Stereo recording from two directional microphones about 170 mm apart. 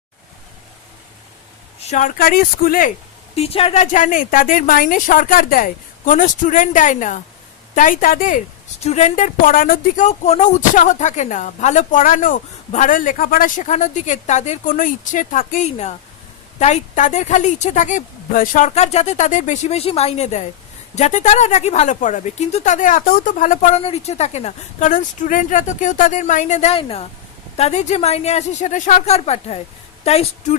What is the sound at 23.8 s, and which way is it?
Speech, 40° left (ahead or behind).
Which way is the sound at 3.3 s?
35° left (ahead or behind).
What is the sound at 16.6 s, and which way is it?
Speech, 40° left (ahead or behind).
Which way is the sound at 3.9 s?
50° left (ahead or behind).